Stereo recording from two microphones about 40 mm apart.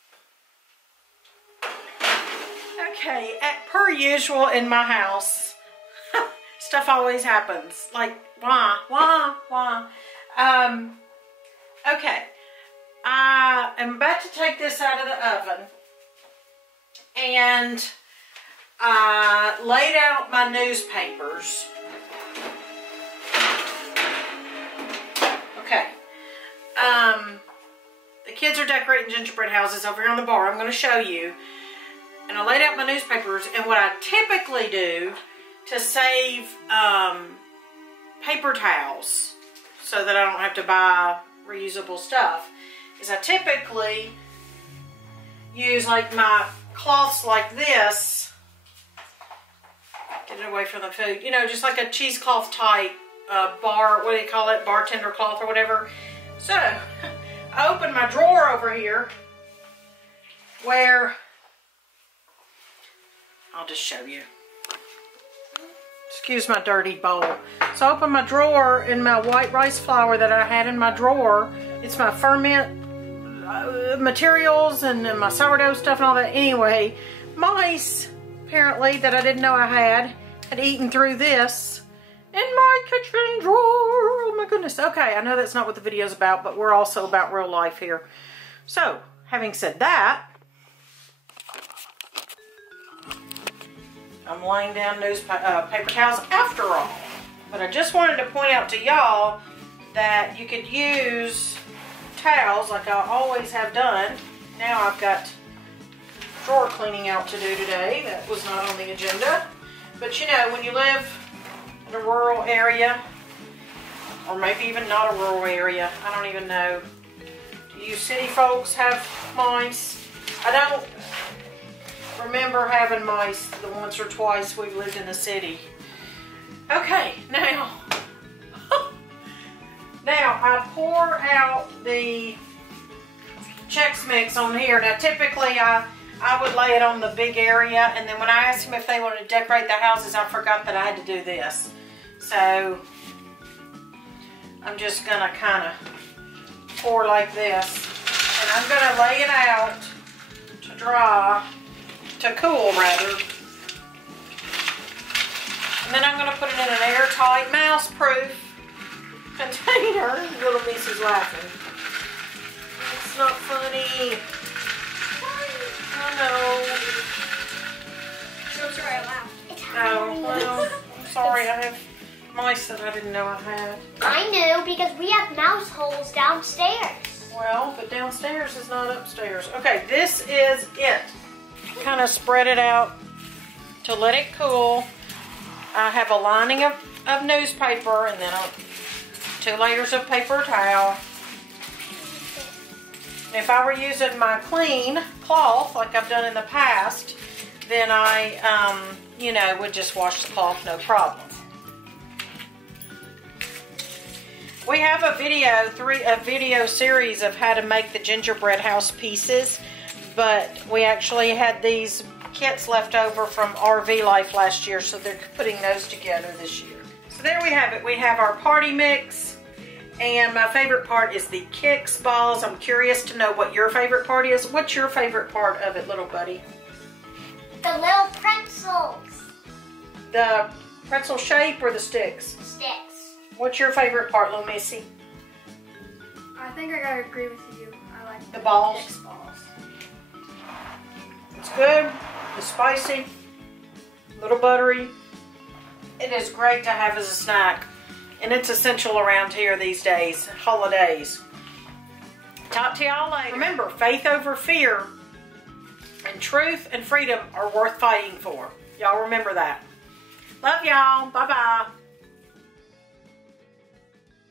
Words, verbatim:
Okay, at, per usual in my house, stuff always happens. Like, wah, wah, wah. Um, okay, I am about to take this out of the oven, and I laid out my newspapers. Okay, um, the kids are decorating gingerbread houses over here on the bar. I'm going to show you. And I laid out my newspapers, and what I typically do to save um, paper towels so that I don't have to buy reusable stuff is I typically use like my cloths like this. Get it away from the food. You know, just like a cheesecloth type uh, bar, what do you call it? Bartender cloth or whatever. So, I opened my drawer over here where... I'll just show you. Excuse my dirty bowl. So I opened my drawer in my white rice flour that I had in my drawer. It's my ferment uh, materials and, and my sourdough stuff and all that. Anyway, mice, apparently, that I didn't know I had, had eaten through this in my kitchen drawer. Oh my goodness. Okay, I know that's not what the video's about, but we're also about real life here. So, having said that, I'm laying down newspaper uh, paper towels after all. But I just wanted to point out to y'all that you could use towels like I always have done. Now I've got drawer cleaning out to do today. That was not on the agenda. But you know, when you live in a rural area, or maybe even not a rural area, I don't even know. Do you city folks have mice? I don't remember having mice the once or twice we've lived in the city. Okay, now, now I pour out the Chex Mix on here. Now typically I, I would lay it on the big area, and then when I asked them if they wanted to decorate the houses, I forgot that I had to do this. So I'm just gonna kind of pour like this, and I'm gonna lay it out to dry. To cool, rather. And then I'm going to put it in an airtight, mouse-proof container. Little Missy's laughing. It's not funny. I know. I'm sorry I laughed. Oh, well, I'm sorry. I have mice that I didn't know I had. I knew because we have mouse holes downstairs. Well, but downstairs is not upstairs. Okay, this is it. Kind of spread it out to let it cool. I have a lining of, of newspaper, and then a, two layers of paper towel. If I were using my clean cloth like I've done in the past, then I, um, you know, would just wash the cloth, no problem. We have a video, three a video series of how to make the gingerbread house pieces. But we actually had these kits left over from R V Life last year, so they're putting those together this year. So there we have it. We have our party mix, and my favorite part is the Kix balls. I'm curious to know what your favorite part is. What's your favorite part of it, little buddy? The little pretzels. The pretzel shape or the sticks? Sticks. What's your favorite part, little Missy? I think I gotta agree with you. I like the, the balls. Kix balls. It's good, it's spicy, a little buttery. It is great to have as a snack, and it's essential around here these days, holidays. Talk to y'all later. Remember, faith over fear, and truth and freedom are worth fighting for. Y'all remember that. Love y'all. Bye-bye.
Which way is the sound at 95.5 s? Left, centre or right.
Centre.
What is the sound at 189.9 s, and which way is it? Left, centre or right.
Speech, centre.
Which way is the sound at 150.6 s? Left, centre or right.
Centre.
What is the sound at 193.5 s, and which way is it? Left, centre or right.
A woman's voice, centre.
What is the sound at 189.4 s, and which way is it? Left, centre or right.
Speech, right.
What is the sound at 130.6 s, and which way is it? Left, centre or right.
Speech, centre.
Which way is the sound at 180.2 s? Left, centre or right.
Right.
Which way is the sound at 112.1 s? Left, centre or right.
Centre.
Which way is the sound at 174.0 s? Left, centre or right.
Left.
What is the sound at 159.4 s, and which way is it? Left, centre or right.
A woman's voice, centre.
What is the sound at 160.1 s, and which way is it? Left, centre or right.
Speech, centre.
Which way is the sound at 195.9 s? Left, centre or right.
Centre.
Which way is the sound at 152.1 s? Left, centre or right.
Right.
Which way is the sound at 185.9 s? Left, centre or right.
Right.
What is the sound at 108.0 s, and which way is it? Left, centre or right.
Speech, centre.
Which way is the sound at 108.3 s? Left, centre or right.
Centre.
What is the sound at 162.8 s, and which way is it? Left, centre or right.
Frying, centre.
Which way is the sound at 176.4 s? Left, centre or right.
Left.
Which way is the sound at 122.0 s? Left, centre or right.
Centre.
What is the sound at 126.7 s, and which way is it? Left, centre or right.
Speech, right.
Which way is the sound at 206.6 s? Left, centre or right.
Right.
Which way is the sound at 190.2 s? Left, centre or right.
Centre.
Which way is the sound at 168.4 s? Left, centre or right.
Centre.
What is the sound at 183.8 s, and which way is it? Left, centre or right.
Speech, right.